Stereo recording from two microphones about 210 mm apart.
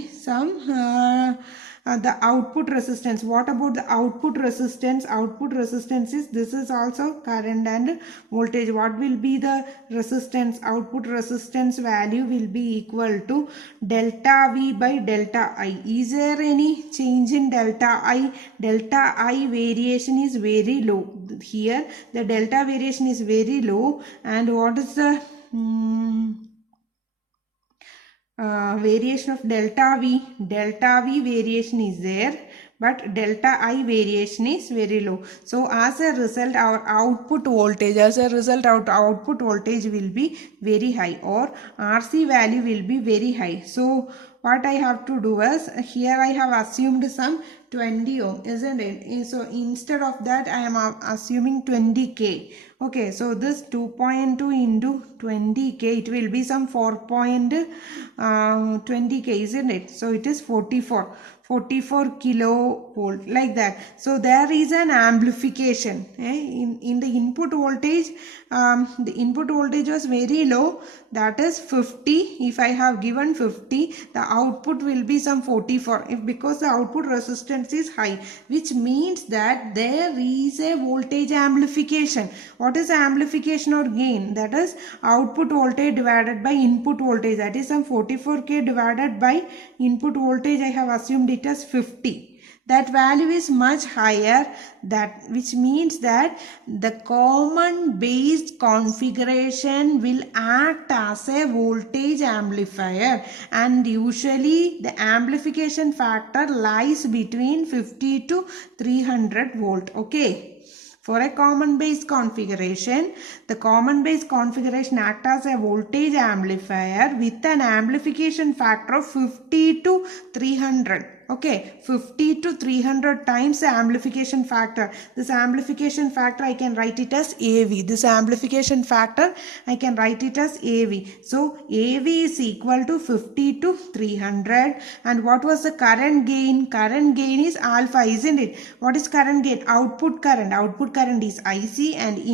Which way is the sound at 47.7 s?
55° right (ahead or behind).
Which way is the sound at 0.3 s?
55° right (ahead or behind).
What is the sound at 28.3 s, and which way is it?
Speech, 50° right (ahead or behind).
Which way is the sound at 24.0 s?
50° right (ahead or behind).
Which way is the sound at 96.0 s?
55° right (ahead or behind).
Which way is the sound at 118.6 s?
55° right (ahead or behind).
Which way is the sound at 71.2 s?
55° right (ahead or behind).